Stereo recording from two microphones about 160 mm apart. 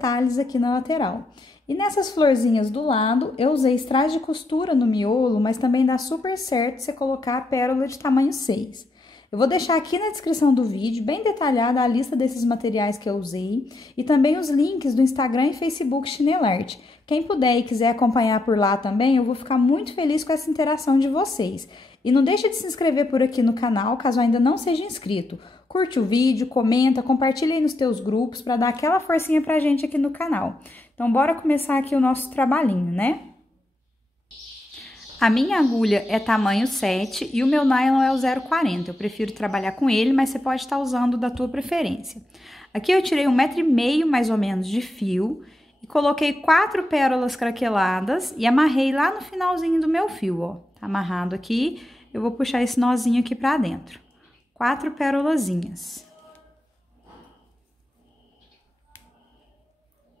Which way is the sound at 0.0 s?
20° left (ahead or behind).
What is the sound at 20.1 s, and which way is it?
A woman's voice, 20° left (ahead or behind).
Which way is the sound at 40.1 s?
Centre (ahead or behind).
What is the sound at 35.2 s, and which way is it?
A woman's voice, centre (ahead or behind).